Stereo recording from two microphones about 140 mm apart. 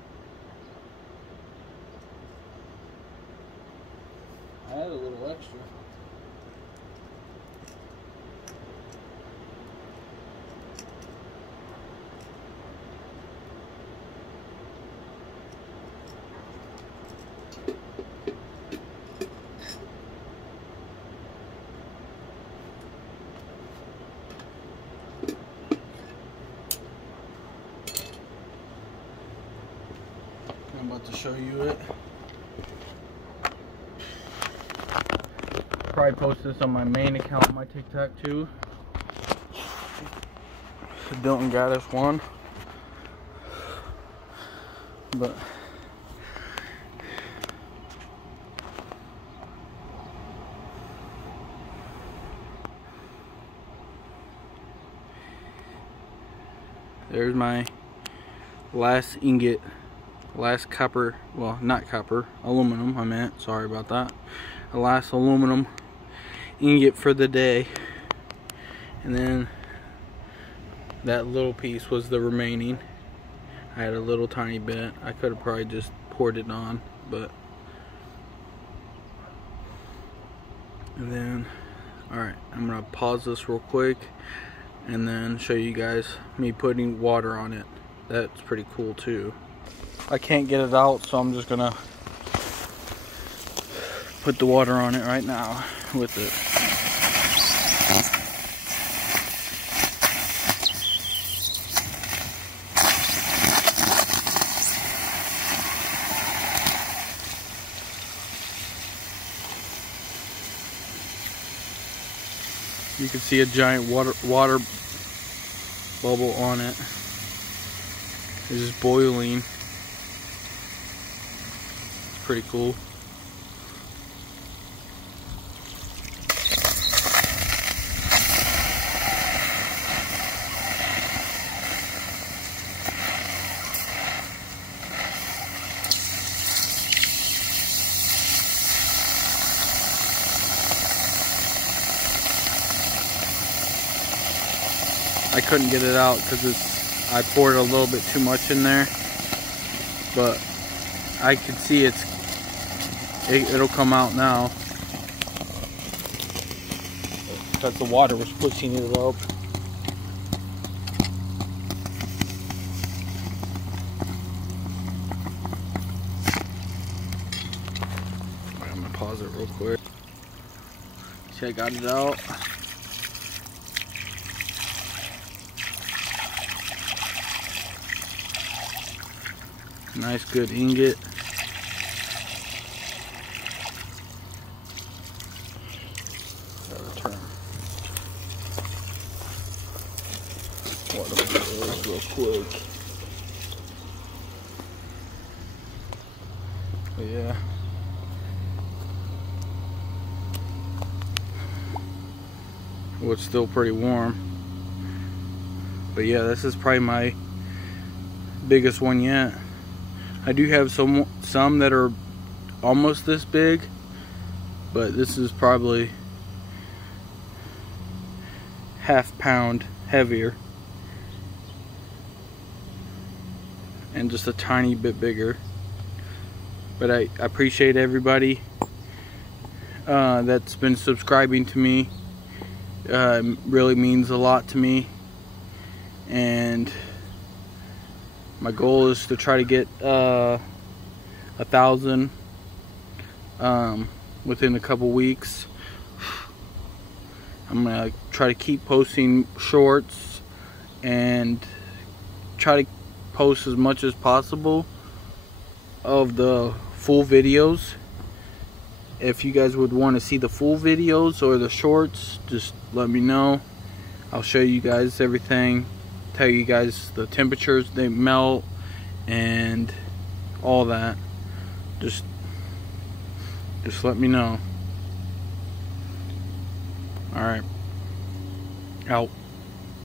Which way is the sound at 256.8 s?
15° right (ahead or behind).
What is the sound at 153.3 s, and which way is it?
Speech, 20° right (ahead or behind).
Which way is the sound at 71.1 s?
5° right (ahead or behind).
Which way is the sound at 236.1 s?
20° right (ahead or behind).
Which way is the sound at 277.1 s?
5° left (ahead or behind).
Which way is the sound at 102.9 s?
5° right (ahead or behind).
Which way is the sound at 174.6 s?
5° right (ahead or behind).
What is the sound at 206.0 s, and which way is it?
Speech, 15° right (ahead or behind).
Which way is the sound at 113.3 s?
5° left (ahead or behind).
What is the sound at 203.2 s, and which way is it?
Speech, 5° right (ahead or behind).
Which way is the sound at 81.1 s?
10° right (ahead or behind).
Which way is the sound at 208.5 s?
20° right (ahead or behind).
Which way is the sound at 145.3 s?
10° right (ahead or behind).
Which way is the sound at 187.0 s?
40° left (ahead or behind).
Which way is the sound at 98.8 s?
5° right (ahead or behind).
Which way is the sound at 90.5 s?
30° right (ahead or behind).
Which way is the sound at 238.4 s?
20° right (ahead or behind).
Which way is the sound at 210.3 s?
20° right (ahead or behind).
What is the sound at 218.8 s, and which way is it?
Speech, 20° right (ahead or behind).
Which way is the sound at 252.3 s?
20° right (ahead or behind).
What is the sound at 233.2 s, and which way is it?
Speech, 25° right (ahead or behind).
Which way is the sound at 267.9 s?
10° right (ahead or behind).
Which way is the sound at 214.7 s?
30° right (ahead or behind).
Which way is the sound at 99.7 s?
Centre (ahead or behind).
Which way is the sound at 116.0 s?
20° left (ahead or behind).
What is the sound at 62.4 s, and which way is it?
Speech, 15° right (ahead or behind).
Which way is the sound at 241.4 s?
20° right (ahead or behind).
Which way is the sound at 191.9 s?
60° right (ahead or behind).